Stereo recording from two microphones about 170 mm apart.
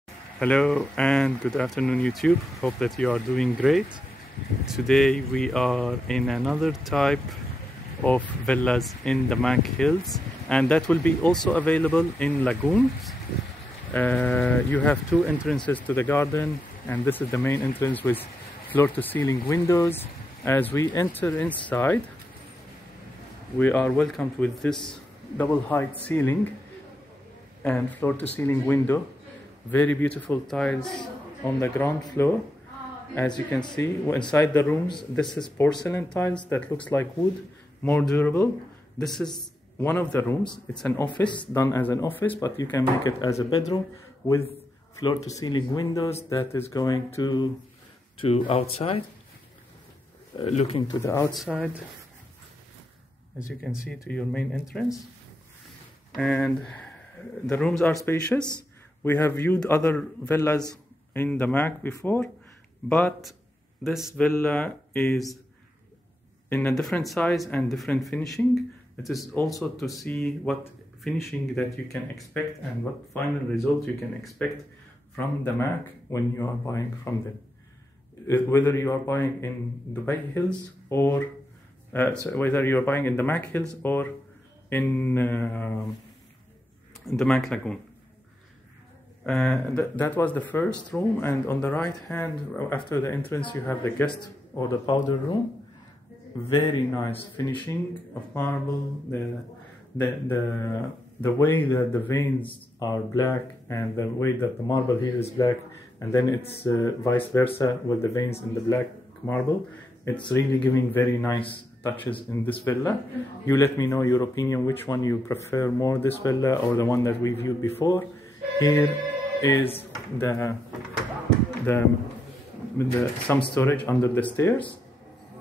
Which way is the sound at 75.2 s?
15° left (ahead or behind).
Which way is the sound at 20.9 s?
15° left (ahead or behind).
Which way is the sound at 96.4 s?
25° left (ahead or behind).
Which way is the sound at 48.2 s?
35° left (ahead or behind).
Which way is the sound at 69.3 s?
20° left (ahead or behind).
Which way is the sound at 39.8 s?
15° left (ahead or behind).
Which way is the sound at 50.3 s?
35° left (ahead or behind).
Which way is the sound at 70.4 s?
5° left (ahead or behind).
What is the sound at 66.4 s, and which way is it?
Speech, 10° left (ahead or behind).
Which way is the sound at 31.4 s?
15° left (ahead or behind).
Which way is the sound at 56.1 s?
5° left (ahead or behind).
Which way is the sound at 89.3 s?
5° left (ahead or behind).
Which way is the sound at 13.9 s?
10° left (ahead or behind).